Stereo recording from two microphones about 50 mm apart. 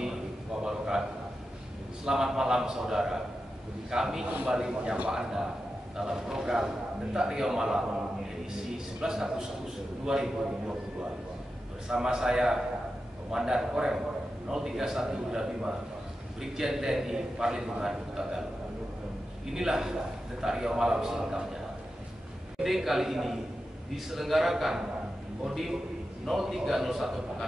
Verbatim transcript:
Wabarakatuh. Selamat malam saudara. Kami kembali menyapa Anda dalam program Detak Riau Malam edisi sebelas Agustus dua ribu dua puluh dua bersama saya Komandan Korem nol tiga satu lima Brigjen T N I Parlindungan Kota Galuh. Inilah Detak Riau Malam selengkapnya. Kali ini diselenggarakan Kodim nol tiga nol satu Pekan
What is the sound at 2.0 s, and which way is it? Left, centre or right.
A man's voice, centre.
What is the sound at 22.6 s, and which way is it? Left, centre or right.
A man's voice, centre.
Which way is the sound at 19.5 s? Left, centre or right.
Centre.